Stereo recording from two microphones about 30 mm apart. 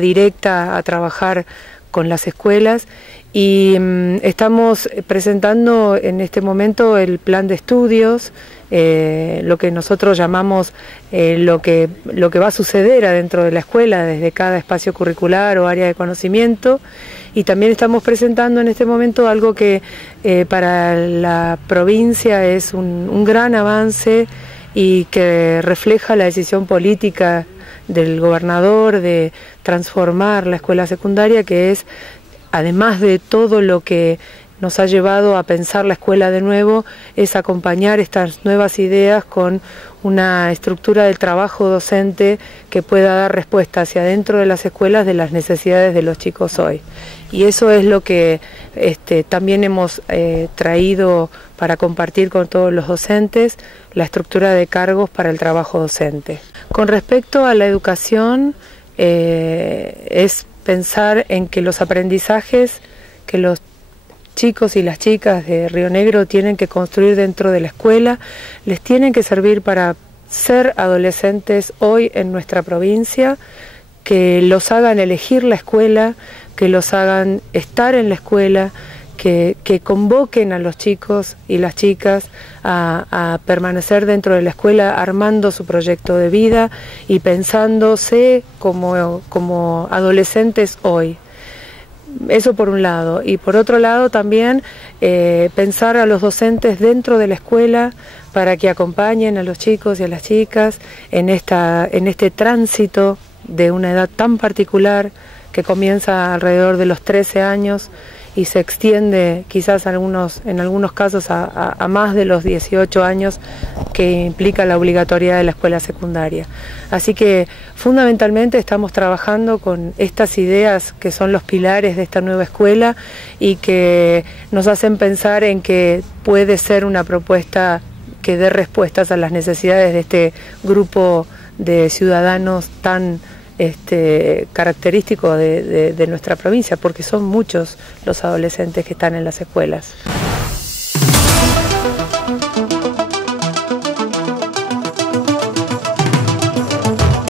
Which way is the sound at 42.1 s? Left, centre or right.
Left.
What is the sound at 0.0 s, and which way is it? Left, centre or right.
Speech, left.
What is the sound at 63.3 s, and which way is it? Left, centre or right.
Speech, left.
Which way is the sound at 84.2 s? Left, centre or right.
Left.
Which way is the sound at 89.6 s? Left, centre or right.
Left.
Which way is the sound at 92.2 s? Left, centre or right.
Left.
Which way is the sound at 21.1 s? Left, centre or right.
Left.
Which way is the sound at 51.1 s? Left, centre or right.
Left.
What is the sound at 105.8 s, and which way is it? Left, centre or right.
Speech, left.